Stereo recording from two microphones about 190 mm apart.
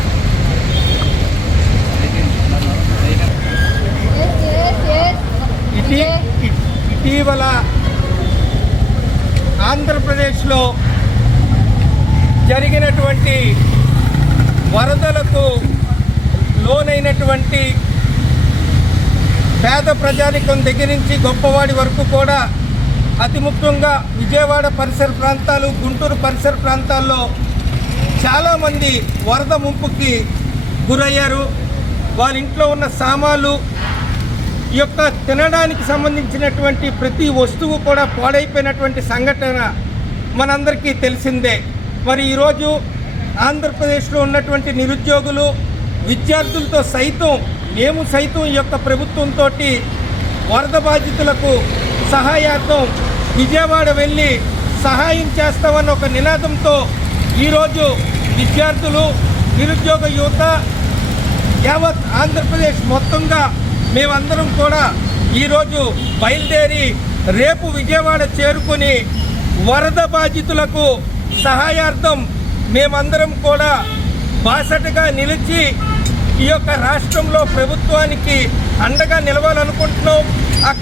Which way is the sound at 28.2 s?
20° left (ahead or behind).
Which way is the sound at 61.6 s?
10° left (ahead or behind).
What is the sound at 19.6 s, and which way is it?
Speech, centre (ahead or behind).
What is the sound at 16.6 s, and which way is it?
Speech, 5° left (ahead or behind).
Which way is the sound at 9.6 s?
5° left (ahead or behind).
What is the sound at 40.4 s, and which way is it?
A man's voice, 5° left (ahead or behind).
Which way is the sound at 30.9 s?
10° left (ahead or behind).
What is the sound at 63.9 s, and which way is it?
Speech, 10° left (ahead or behind).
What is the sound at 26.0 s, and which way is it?
Speech, 20° left (ahead or behind).